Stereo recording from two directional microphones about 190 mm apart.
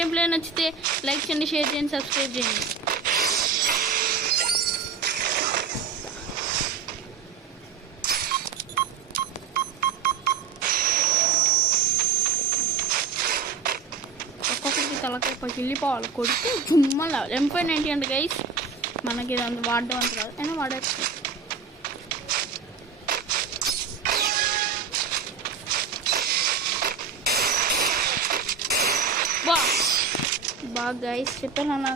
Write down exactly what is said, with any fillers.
Game play నచ్చితే like చేయండి, share చేయండి, సబ్స్క్రైబ్ చేయండి. ఒక్కొక్కరికి తలకాయ పైకి వెళ్ళిపోవాలి కొడుకు చుమ్మల ఎం ఫైవ్ నైంటీ అండి గైస్. మనకి ఇది అంత వాడడం అంత రాదు, అయినా వాడచ్చు. బా బాగా గైస్ చెప్పాను అన్న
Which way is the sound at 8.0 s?
50° right (ahead or behind).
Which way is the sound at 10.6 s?
50° right (ahead or behind).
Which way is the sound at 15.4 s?
10° left (ahead or behind).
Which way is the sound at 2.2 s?
45° right (ahead or behind).